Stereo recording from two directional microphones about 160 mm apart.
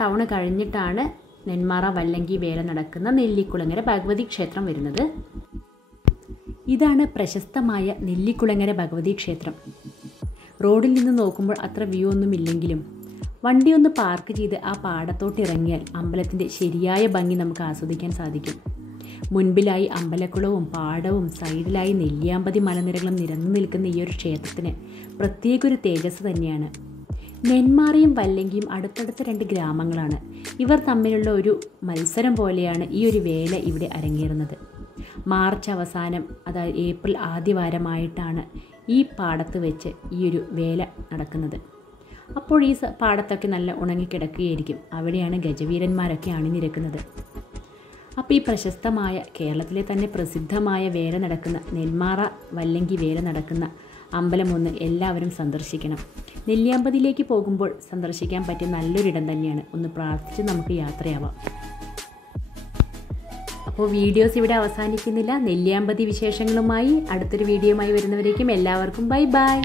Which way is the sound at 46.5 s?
35° left (ahead or behind).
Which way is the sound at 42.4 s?
35° left (ahead or behind).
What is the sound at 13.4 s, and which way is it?
A woman's voice, 30° left (ahead or behind).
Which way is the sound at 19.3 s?
35° left (ahead or behind).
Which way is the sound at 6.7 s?
30° left (ahead or behind).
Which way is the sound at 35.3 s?
40° left (ahead or behind).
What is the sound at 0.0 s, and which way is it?
A woman's voice, 25° left (ahead or behind).